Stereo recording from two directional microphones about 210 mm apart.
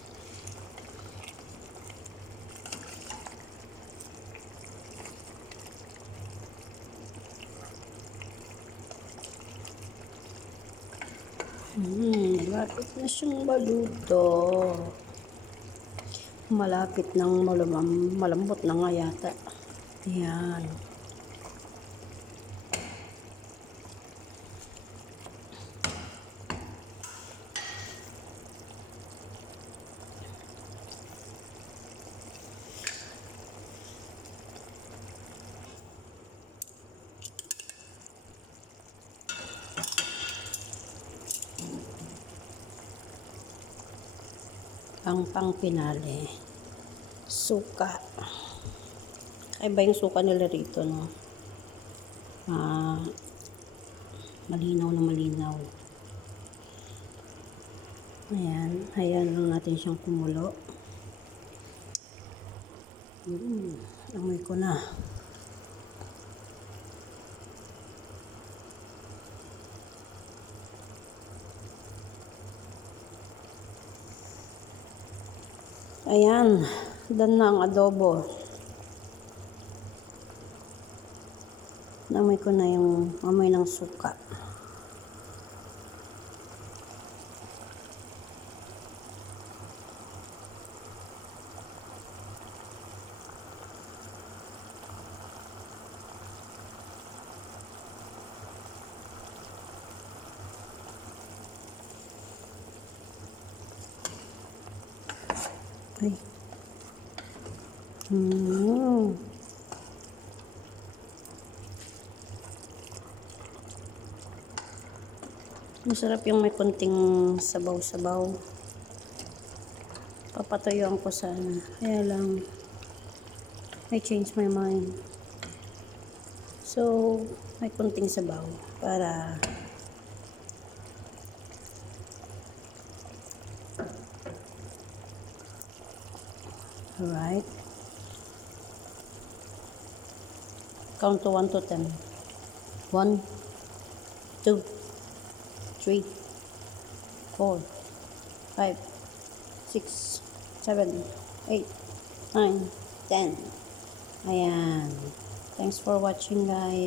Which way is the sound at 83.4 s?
20° left (ahead or behind).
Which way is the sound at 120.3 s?
5° left (ahead or behind).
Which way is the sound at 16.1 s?
10° left (ahead or behind).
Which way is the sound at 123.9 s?
Centre (ahead or behind).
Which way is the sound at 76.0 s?
25° left (ahead or behind).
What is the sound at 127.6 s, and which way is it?
Speech, 10° left (ahead or behind).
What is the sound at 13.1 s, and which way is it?
Speech, 5° left (ahead or behind).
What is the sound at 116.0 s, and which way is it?
Speech, 5° left (ahead or behind).